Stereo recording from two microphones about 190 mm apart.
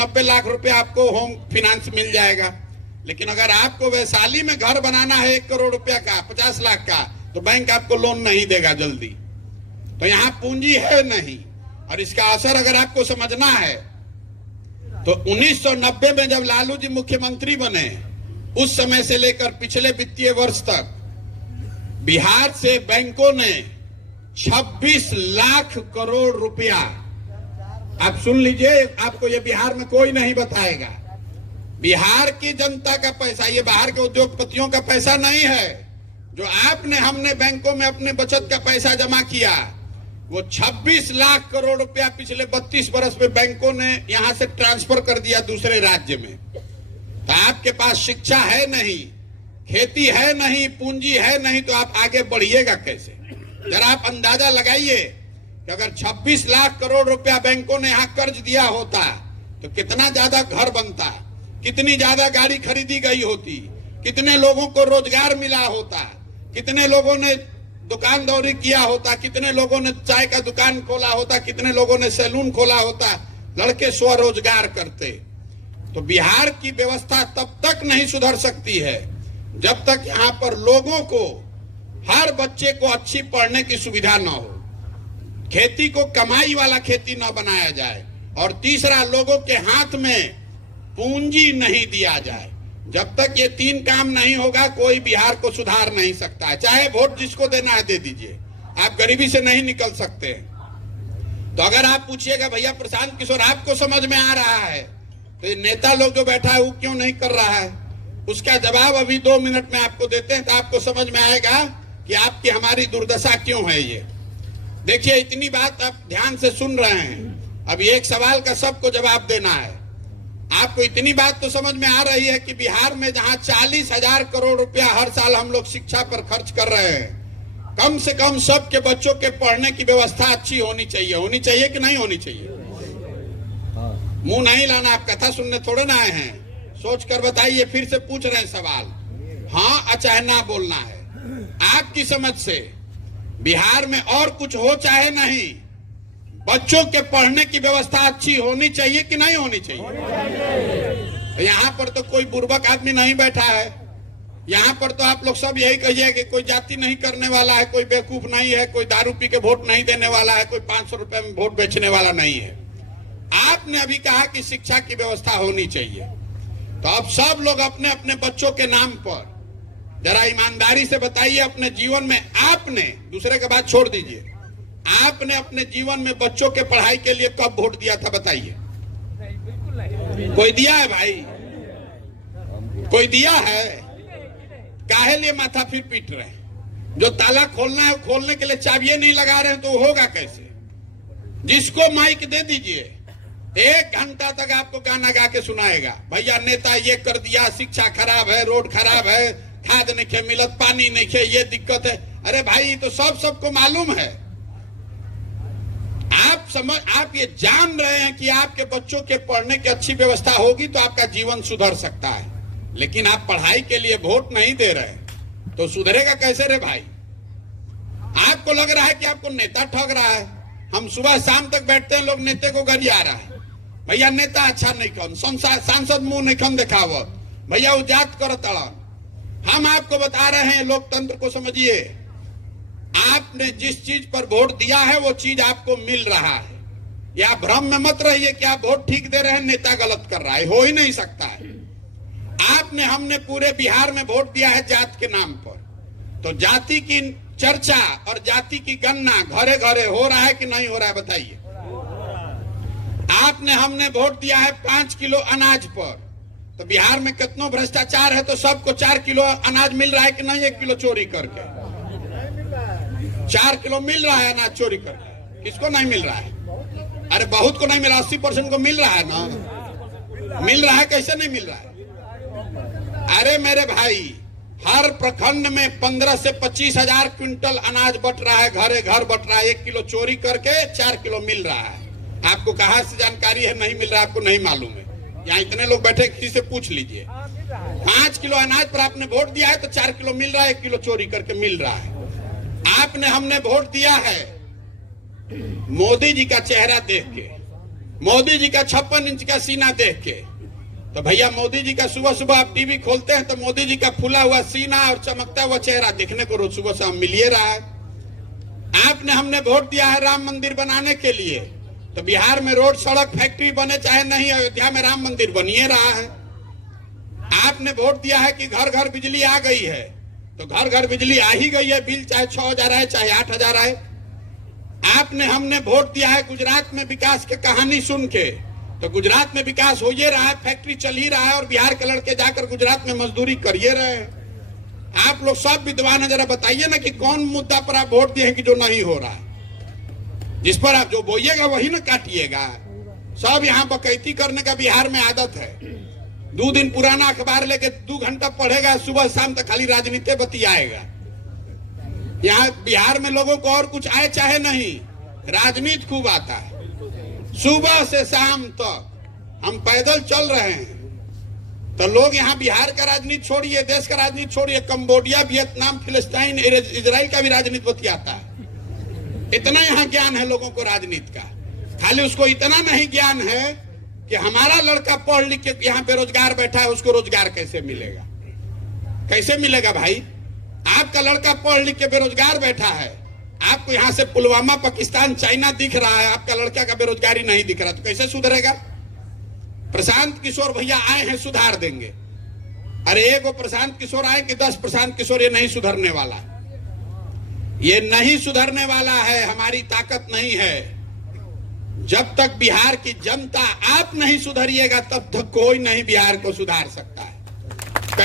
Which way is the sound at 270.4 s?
40° right (ahead or behind).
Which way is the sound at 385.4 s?
40° right (ahead or behind).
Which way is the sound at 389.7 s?
40° right (ahead or behind).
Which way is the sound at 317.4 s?
40° right (ahead or behind).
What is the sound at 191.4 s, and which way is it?
A man's voice, 40° right (ahead or behind).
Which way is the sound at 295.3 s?
40° right (ahead or behind).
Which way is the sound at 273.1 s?
40° right (ahead or behind).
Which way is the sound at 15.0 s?
40° right (ahead or behind).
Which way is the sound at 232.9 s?
40° right (ahead or behind).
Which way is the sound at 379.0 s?
40° right (ahead or behind).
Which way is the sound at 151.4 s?
40° right (ahead or behind).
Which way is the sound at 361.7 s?
40° right (ahead or behind).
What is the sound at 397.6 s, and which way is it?
A man's voice, 40° right (ahead or behind).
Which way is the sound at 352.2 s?
40° right (ahead or behind).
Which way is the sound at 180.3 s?
40° right (ahead or behind).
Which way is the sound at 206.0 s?
40° right (ahead or behind).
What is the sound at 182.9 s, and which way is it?
A man's voice, 40° right (ahead or behind).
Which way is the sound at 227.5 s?
40° right (ahead or behind).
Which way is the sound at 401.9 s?
40° right (ahead or behind).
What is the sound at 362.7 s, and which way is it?
A man's voice, 40° right (ahead or behind).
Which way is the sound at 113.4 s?
40° right (ahead or behind).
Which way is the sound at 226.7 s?
40° right (ahead or behind).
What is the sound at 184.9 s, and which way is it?
A man's voice, 40° right (ahead or behind).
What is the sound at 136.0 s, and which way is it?
A man's voice, 40° right (ahead or behind).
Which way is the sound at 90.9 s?
40° right (ahead or behind).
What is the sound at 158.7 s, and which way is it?
A man's voice, 40° right (ahead or behind).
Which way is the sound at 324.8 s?
40° right (ahead or behind).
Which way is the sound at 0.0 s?
40° right (ahead or behind).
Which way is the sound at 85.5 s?
40° right (ahead or behind).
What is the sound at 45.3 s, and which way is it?
A man's voice, 40° right (ahead or behind).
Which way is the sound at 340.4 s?
40° right (ahead or behind).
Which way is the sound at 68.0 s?
40° right (ahead or behind).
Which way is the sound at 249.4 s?
40° right (ahead or behind).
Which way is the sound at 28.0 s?
35° right (ahead or behind).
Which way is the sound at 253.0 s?
40° right (ahead or behind).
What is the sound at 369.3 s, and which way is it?
A man's voice, 40° right (ahead or behind).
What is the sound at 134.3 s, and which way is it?
A man's voice, 40° right (ahead or behind).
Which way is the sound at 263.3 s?
40° right (ahead or behind).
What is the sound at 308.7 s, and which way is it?
Speech, 40° right (ahead or behind).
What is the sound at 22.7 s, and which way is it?
A man's voice, 40° right (ahead or behind).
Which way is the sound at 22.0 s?
40° right (ahead or behind).